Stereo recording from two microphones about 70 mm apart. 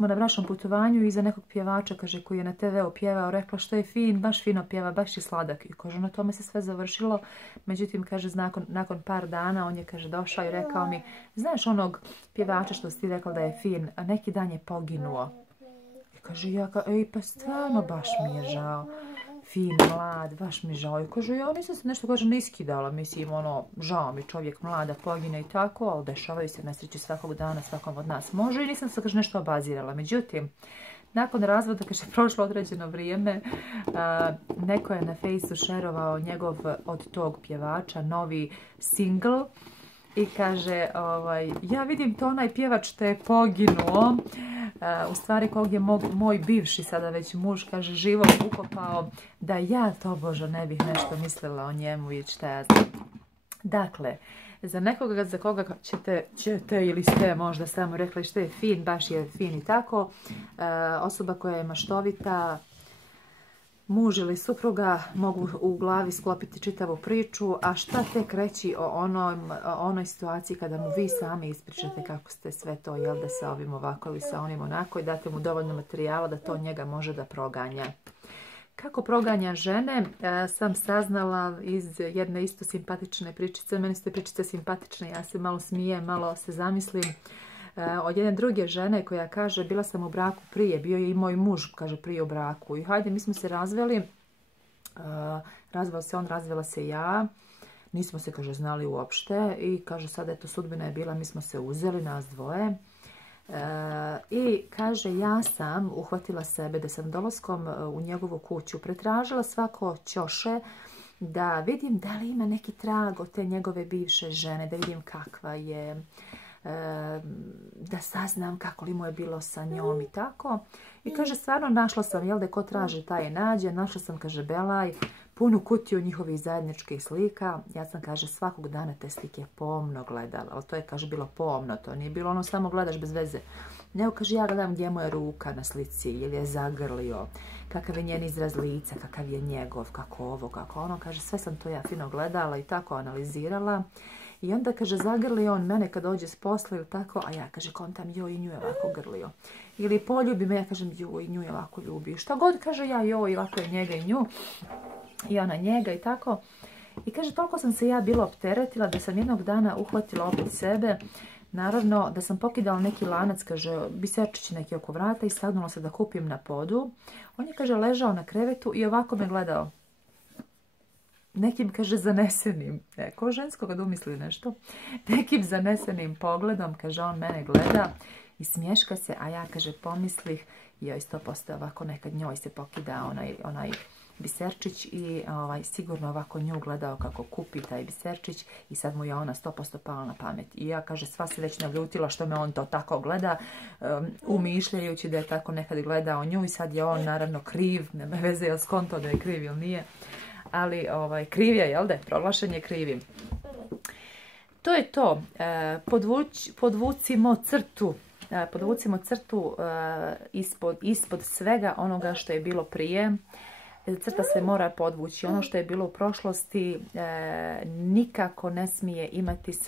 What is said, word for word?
Na našom putovanju iza nekog pjevača, kaže, koji je na te ve u pjevao, rekla što je fin, baš fino pjeva, baš je sladak. I kaže, na tome se sve završilo. Međutim, kaže, nakon, nakon par dana on je, kaže, došao i rekao mi, znaš onog pjevača što si ti rekla da je fin, a neki dan je poginuo. I kaže, ja ka, ej, pa stvarno baš mi je žao. Fin, mlad, baš mi žao. I kaže, ja nisam se nešto, kaže, ne iskidala, mislim, ono, žao mi čovjek mlada pogine i tako, ali dešavaju se nesreće svakog dana, svakom od nas može i nisam se, kaže, nešto obazirala. Međutim, nakon razvoda, kaže, prošlo određeno vrijeme, uh, neko je na Fejsu šerovao njegov od tog pjevača novi singl i kaže, ovaj, ja vidim to onaj pjevač te je poginuo. Uh, u stvari kog je moj, moj bivši sada već muž, kaže, živo ukopao, da ja to, Bože, ne bih nešto mislila o njemu i šta ja znam. Dakle, za nekoga za koga ćete, ćete ili ste možda samo rekli što je fin, baš je fin i tako, uh, osoba koja je maštovita, muž ili supruga mogu u glavi sklopiti čitavu priču, a šta tek reći o, onom, o onoj situaciji kada mu vi sami ispričate kako ste sve to, jel da sa ovim ovako ili sa onim onako i date mu dovoljno materijala da to njega može da proganja. Kako proganja žene, e, sam saznala iz jedne isto simpatične pričice. Meni su te pričice simpatične, ja se malo smijem, malo se zamislim. Od jedne druge žene koja kaže, bila sam u braku prije, bio je i moj muž, kaže, prije u braku. I hajde, mi smo se razveli, uh, razvela se on, razvela se ja, nismo se, kaže, znali uopšte i kaže, sada eto, sudbina je bila, mi smo se uzeli, nas dvoje. Uh, I kaže, ja sam uhvatila sebe da sam dolaskom u njegovu kuću pretražila svako ćoše, da vidim da li ima neki trag od te njegove bivše žene, da vidim kakva je, da saznam kako li mu je bilo sa njom i tako. I kaže, stvarno našla sam, jel da ko traži taj je nađe, našla sam, kaže, Belaj, punu kutiju njihovih zajedničkih slika. Ja sam, kaže, svakog dana te slike pomno gledala, ali to je, kaže, bilo pomno, to nije bilo ono samo gledaš bez veze. Nego, kaže, ja gledam gdje mu je ruka na slici, ili je zagrlio, kakav je njen izraz lica, kakav je njegov, kako ovo, kako ono, kaže, sve sam to ja fino gledala i tako analizirala. I onda, kaže, zagrli on mene kad dođe s posla ili tako, a ja, kaže, kontam, joj, i nju je ovako grlio. Ili poljubi me, ja kažem, joj, i nju je ovako ljubi. Šta god, kaže, ja, joj, ovako je njega i nju. I ona njega i tako. I kaže, toliko sam se ja bila opteretila da sam jednog dana uhvatila opet sebe. Naravno, da sam pokidala neki lanac, kaže, biserčić neki oko vrata i sagnula se da kupim na podu. On je, kaže, ležao na krevetu i ovako me gledao. Nekim, kaže, zanesenim, ko žensko kad umisli nešto, nekim zanesenim pogledom, kaže, on mene gleda i smješka se, a ja, kaže, pomislih, joj, sto posto ovako nekad njoj se pokida onaj, onaj biserčić i ovaj, sigurno ovako nju gledao kako kupi taj biserčić i sad mu je ona sto posto pala na pamet. I ja, kaže, sva se već naljutila što me on to tako gleda, um, umišljajući da je tako nekad gledao nju i sad je on naravno kriv, nema veze je li skonto da je kriv ili nije. Ali ovaj, kriv je, jel da? Proglašen je krivim. To je to. E, podvuć, podvucimo crtu. E, podvucimo crtu e, ispod, ispod svega onoga što je bilo prije. Crta se mora podvući. Ono što je bilo u prošlosti e, nikako ne smije imati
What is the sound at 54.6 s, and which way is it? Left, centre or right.
Speech, centre.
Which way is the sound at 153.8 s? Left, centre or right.
Left.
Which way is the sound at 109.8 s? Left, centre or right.
Left.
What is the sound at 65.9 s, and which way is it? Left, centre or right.
Speech, left.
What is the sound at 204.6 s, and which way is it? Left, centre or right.
Speech, centre.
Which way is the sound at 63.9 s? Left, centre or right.
Left.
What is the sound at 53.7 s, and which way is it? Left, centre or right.
Speech, left.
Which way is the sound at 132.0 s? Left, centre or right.
Left.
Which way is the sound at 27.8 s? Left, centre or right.
Left.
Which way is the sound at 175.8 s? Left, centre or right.
Left.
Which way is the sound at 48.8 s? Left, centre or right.
Left.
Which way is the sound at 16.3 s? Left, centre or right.
Left.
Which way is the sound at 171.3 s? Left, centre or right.
Left.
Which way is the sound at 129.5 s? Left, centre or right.
Left.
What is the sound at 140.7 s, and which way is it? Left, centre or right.
Speech, left.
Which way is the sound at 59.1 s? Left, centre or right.
Left.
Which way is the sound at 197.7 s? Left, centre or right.
Left.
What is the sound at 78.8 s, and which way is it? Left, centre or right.
Speech, left.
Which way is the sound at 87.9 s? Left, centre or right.
Left.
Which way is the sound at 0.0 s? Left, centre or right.
Left.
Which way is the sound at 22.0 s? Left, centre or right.
Left.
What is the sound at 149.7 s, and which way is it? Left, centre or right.
Speech, left.